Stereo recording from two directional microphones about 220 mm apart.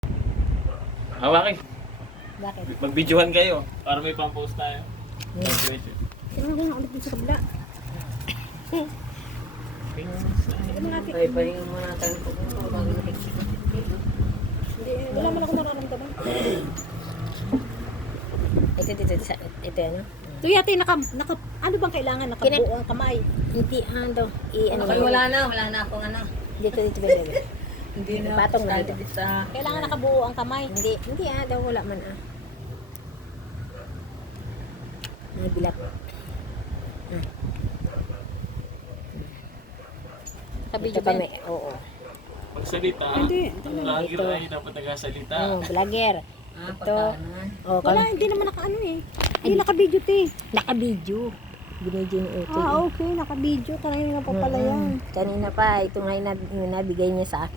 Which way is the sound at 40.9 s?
25° left (ahead or behind).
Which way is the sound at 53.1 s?
25° left (ahead or behind).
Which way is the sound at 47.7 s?
30° left (ahead or behind).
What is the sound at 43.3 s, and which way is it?
Speech, 40° left (ahead or behind).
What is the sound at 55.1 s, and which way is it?
Speech, 15° right (ahead or behind).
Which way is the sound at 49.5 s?
30° left (ahead or behind).